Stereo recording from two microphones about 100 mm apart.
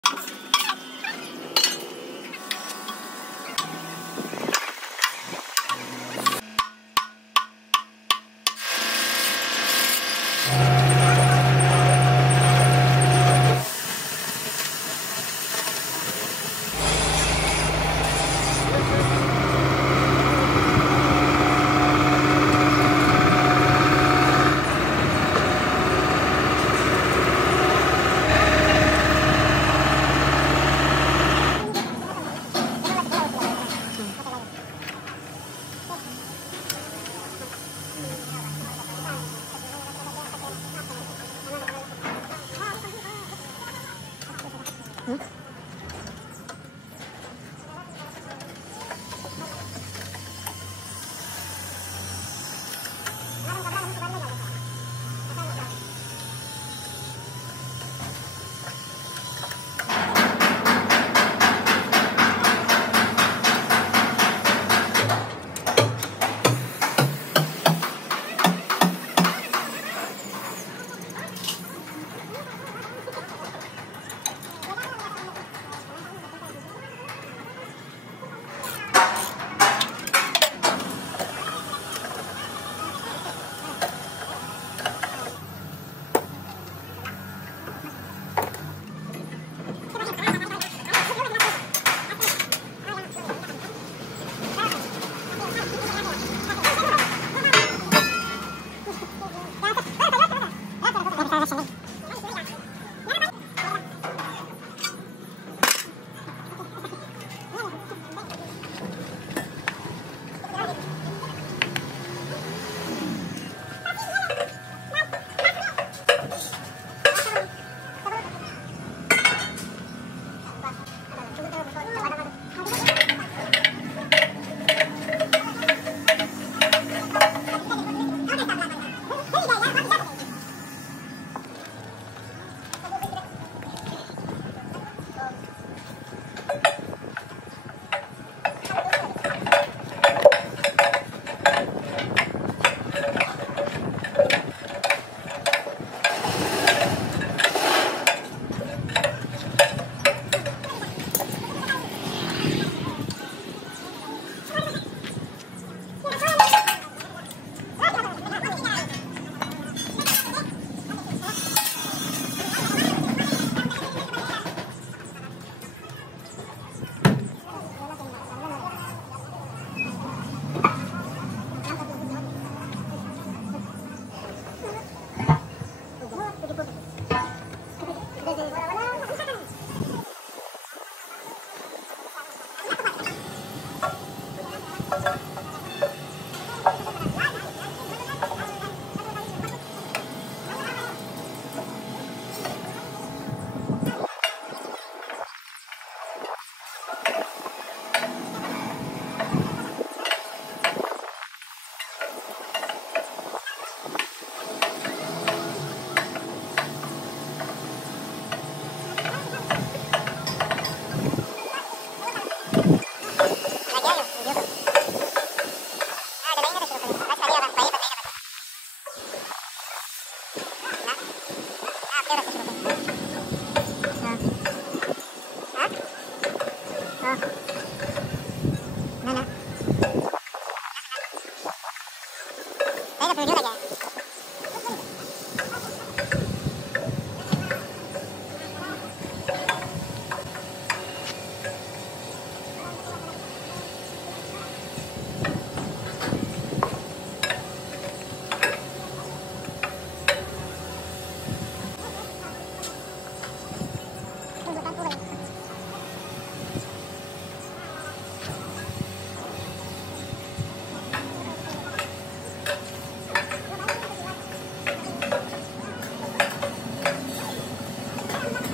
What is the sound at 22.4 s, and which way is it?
Light engine, centre (ahead or behind).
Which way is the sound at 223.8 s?
10° left (ahead or behind).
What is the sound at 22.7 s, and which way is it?
Vehicle, 10° left (ahead or behind).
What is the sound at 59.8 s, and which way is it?
Hammer, 40° left (ahead or behind).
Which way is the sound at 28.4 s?
10° left (ahead or behind).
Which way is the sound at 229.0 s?
10° left (ahead or behind).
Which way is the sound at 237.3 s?
55° left (ahead or behind).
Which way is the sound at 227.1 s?
15° left (ahead or behind).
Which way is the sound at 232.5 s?
10° left (ahead or behind).